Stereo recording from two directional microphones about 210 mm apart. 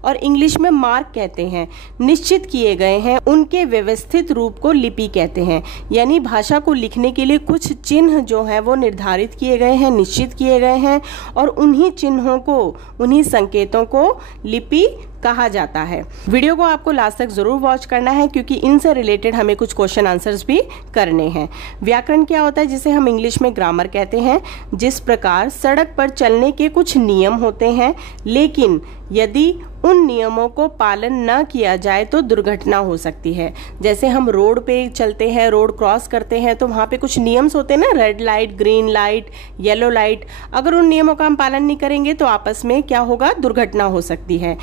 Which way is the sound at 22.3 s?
45° right (ahead or behind).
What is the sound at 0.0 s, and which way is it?
A woman's voice, 45° right (ahead or behind).